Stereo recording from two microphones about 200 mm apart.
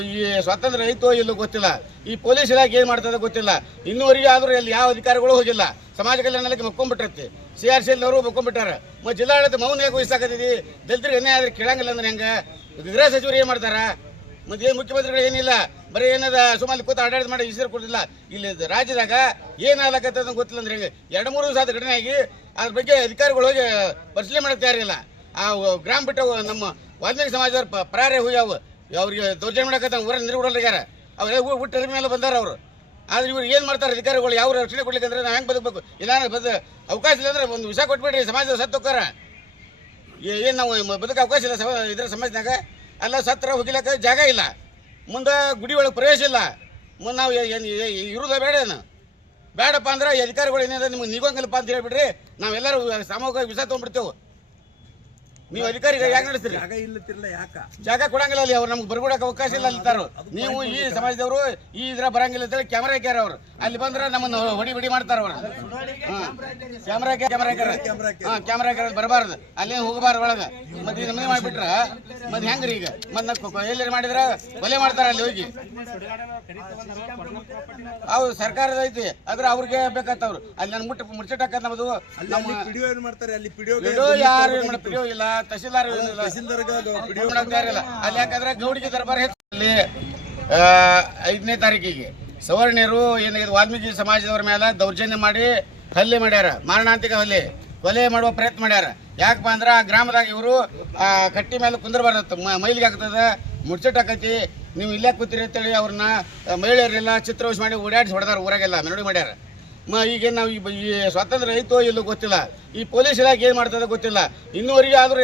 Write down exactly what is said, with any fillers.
ಈ ಸ್ವಾತಂತ್ರ್ಯ ಐತೋ ಇಲ್ಲೋ ಗೊತ್ತಿಲ್ಲ. ಈ ಪೊಲೀಸ್ ಇಲಾಖೆ ಏನು ಮಾಡ್ತದೆ ಗೊತ್ತಿಲ್ಲ. ಇನ್ನೂವರೆಗೆ ಆದರೂ ಇಲ್ಲಿ ಯಾವ ಅಧಿಕಾರಿಗಳು ಹೋಗಿಲ್ಲ. ಸಮಾಜ ಕಲ್ಯಾಣ ಇಲಾಖೆ ಮಕ್ಕೊಂಡ್ಬಿಟ್ಟಿರ್ತಿ, ಸಿ ಆರ್ ಸಿ ಎಲ್ನವರು ಮಕ್ಕೊಂಡ್ಬಿಟ್ಟಾರೆ. ಮತ್ತು ಜಿಲ್ಲಾಡಳಿತ ಮೌನ ಯಾಕೆ ವಹಿಸಾಕತ್ತಿದ್ದಿ? ದಲಿತರಿಗೆ ಏನೇ ಆದ್ರೆ ಕೇಳಂಗಿಲ್ಲ ಅಂದ್ರೆ ಹೆಂಗೆ? ಗೃಹ ಸಚಿವರು ಏನು ಮಾಡ್ತಾರ? ಮತ್ತು ಏನು ಮುಖ್ಯಮಂತ್ರಿಗಳು ಏನಿಲ್ಲ, ಬರೀ ಏನದ ಸುಮಾರು ಕೂತು ಆಡಳಿತ ಮಾಡಿ ಹೆಸರು ಕೊಡ್ತಿಲ್ಲ. ಇಲ್ಲಿ ರಾಜ್ಯದಾಗ ಏನಾಗತ್ತದ ಗೊತ್ತಿಲ್ಲ ಅಂದ್ರೆ ಹೆಂಗೆ? ಎರಡು ಮೂರು ದಿವಸ ಆದ ಘಟನೆ ಆಗಿ ಅದ್ರ ಬಗ್ಗೆ ಅಧಿಕಾರಿಗಳು ಹೋಗಿ ಪರಿಶೀಲನೆ ಮಾಡೋಕ್ಕೆ ತಯಾರಿಲ್ಲ. ಆ ಗ್ರಾಮ ಬಿಟ್ಟು ನಮ್ಮ ವಾಲ್ಮೀಕಿ ಸಮಾಜದವ್ರು ಪರಾರೆ ಹೋಗ್ಯಾವ, ಅವ್ರಿಗೆ ದೌರ್ಜನ್ಯ ಮಾಡಕತ್ತ ಊರ ನಿರ್ಗುಡಲ್ಲಾಗ್ಯಾರ. ಅವ್ರು ಊಟ ಮೇಲೆ ಬಂದಾರ ಅವರು. ಆದ್ರೆ ಇವ್ರು ಏನು ಮಾಡ್ತಾರೆ ಅಧಿಕಾರಿಗಳು? ಯಾವ ರಕ್ಷಣೆ ಕೊಡ್ಲಿಕ್ಕೆ ಅಂದ್ರೆ ನಾವು ಹೆಂಗೆ ಬದುಕಬೇಕು? ಇಲ್ಲ ಬಂದು ಅವಕಾಶ ಇಲ್ಲ ಅಂದ್ರೆ ಒಂದು ವಿಷ ಕೊಟ್ಬಿಡ್ರಿ, ಸಮಾಜದ ಸತ್ತು ಹೋಗ್ತಾರ. ಏನು ನಾವು ಬದುಕು ಅವಕಾಶ ಇಲ್ಲ ಇದ್ರ ಸಮಾಜದಾಗ. ಅಲ್ಲ ಸತ್ರ ಹೋಗಿಲಕ್ಕ ಜಾಗ ಇಲ್ಲ, ಮುಂದೆ ಗುಡಿ ಒಳಗೆ ಪ್ರವೇಶ ಇಲ್ಲ. ಮುಂದೆ ನಾವು ಇರುದ ಬೇಡ ಏನು ಬೇಡಪ್ಪ ಅಂದ್ರೆ ಅಧಿಕಾರಿಗಳು ಏನಿದೆ ನಿಮ್ಗೆ ನಿಗೋಂಗಿಲ್ಲಪ್ಪ ಅಂತ ಹೇಳ್ಬಿಡ್ರಿ, ನಾವೆಲ್ಲರೂ ಸಾಮೂಹಿಕವಾಗಿ ವಿಷ ತೊಗೊಂಡ್ಬಿಡ್ತೇವೆ. ನೀವು ಅಧಿಕಾರಿಗಳು ಯಾಕೆ ನಡೆಸ್ತೀರಿ? ಜಾಗ ಇಲ್ಲತ್ತಿರಲ್ಲ, ಯಾಕ ಜಾಗ ಕೊಡಂಗಿಲ್ಲ ಅಲ್ಲಿ. ಅವ್ರು ನಮ್ಗೆ ಬರ್ಬಿಡಕ್ಕೆ ಅವಕಾಶ ಇಲ್ಲ ಅಂತಾರು. ನೀವು ಈ ಸಮಾಜದವರು ಈ ಇದ್ರ ಬರಂಗಿಲ್ಲ ಅಂತೇಳಿ ಕ್ಯಾಮ್ರಾ ಹಾಕ್ಯಾರ. ಅವ್ರು ಅಲ್ಲಿ ಬಂದ್ರೆ ನಮ್ಮನ್ನು ಹೊಡಿ ಬಿಡಿ ಮಾಡ್ತಾರ. ಅವ್ರು ಕ್ಯಾಮ್ರಾ ಕ್ಯಾಮ್ರಾ ಹಾಕ್ಯಾರ ಹಾಂ ಕ್ಯಾಮ್ರಾ ಹಾಕ್ಯಾರ ಬರಬಾರ್ದು, ಅಲ್ಲೇ ಹೋಗಬಾರ್ದು ಒಳಗೆ. ಮತ್ತೆ ನಮ್ಮನೆ ಮಾಡಿಬಿಟ್ರ ಮತ್ತೆ ಹೆಂಗ್ರಿ? ಈಗ ಮತ್ತೆ ಎಲ್ಲರೂ ಮಾಡಿದ್ರ ಕೊಲೆ ಮಾಡ್ತಾರ ಅಲ್ಲಿ ಹೋಗಿ. ಹೌದು ಸರ್ಕಾರದ ಐತಿ, ಆದ್ರೆ ಅವ್ರಿಗೆ ಬೇಕಾಗ್ತವ್ರು ಅಲ್ಲಿ ನನ್ನ ಮುಟ್ಟ ಮುಡ್ಚಿಟ್ಟಾಕ ನಮ್ಮದು. ಪಿಡಿಯೋ ಯಾರು ಪಿಡಿಯೋ ಇಲ್ಲ, ತಹಸೀಲ್ದಾರ್ ಅಲ್ಲಿ. ಯಾಕಂದ್ರೆ ಗೌಡಿಗೆ ದರ್ಬಾರ್ ಹೆಚ್ಚಲ್ಲಿ ಐದನೇ ತಾರೀಕಿಗೆ ಸವರ್ಣೀಯರು ಏನಾಗಿದೆ ವಾಲ್ಮೀಕಿ ಸಮಾಜದವ್ರ ಮೇಲೆ ದೌರ್ಜನ್ಯ ಮಾಡಿ ಹಲ್ಲೆ ಮಾಡ್ಯಾರ, ಮಾರಣಾಂತಿಕ ಹಲ್ಲೆ ಕೊಲೆ ಮಾಡುವ ಪ್ರಯತ್ನ ಮಾಡ್ಯಾರ. ಯಾಕಪ್ಪ ಅಂದ್ರೆ ಆ ಗ್ರಾಮದಾಗ ಇವರು ಆ ಕಟ್ಟಿ ಮೇಲೆ ಕುಂದ್ರಬಾರ್ದತ್ತ, ಮೈಲಿಗೆ ಆಗ್ತದೆ, ಮುಡ್ಚಿಟ್ಟಾಕೈತಿ, ನೀವು ಇಲ್ಲೇ ಕೂತಿರಿ ಅಂತೇಳಿ ಅವ್ರನ್ನ ಮಹಿಳೆಯರೆಲ್ಲ ಚಿತ್ರವಶ ಮಾಡಿ ಓಡಾಡಿಸಿ ಹೊಡೆದಾರ, ಊರಾಗೆಲ್ಲ ಮೆರವಣಿಗೆ ಮಾಡ್ಯಾರ. ಮ ಈಗೇನು ನಾವು ಈ ಸ್ವಾತಂತ್ರ್ಯ ಐತೋ ಇಲ್ಲೋ ಗೊತ್ತಿಲ್ಲ. ಈ ಪೊಲೀಸ್ ಇಲಾಖೆ ಏನು ಮಾಡ್ತದೆ ಗೊತ್ತಿಲ್ಲ. ಇನ್ನೂವರೆಗೆ ಆದರೂ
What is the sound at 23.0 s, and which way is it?
A man's voice, 5° right (ahead or behind).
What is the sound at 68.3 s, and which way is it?
A man's voice, 5° right (ahead or behind).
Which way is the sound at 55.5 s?
5° right (ahead or behind).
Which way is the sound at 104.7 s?
5° right (ahead or behind).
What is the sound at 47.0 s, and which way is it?
A man's voice, 5° right (ahead or behind).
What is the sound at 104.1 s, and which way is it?
Speech, 25° right (ahead or behind).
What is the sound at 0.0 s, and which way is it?
A man's voice, 5° right (ahead or behind).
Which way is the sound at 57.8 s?
5° right (ahead or behind).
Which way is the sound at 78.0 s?
5° right (ahead or behind).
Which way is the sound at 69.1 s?
5° right (ahead or behind).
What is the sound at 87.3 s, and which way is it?
A man's voice, 5° right (ahead or behind).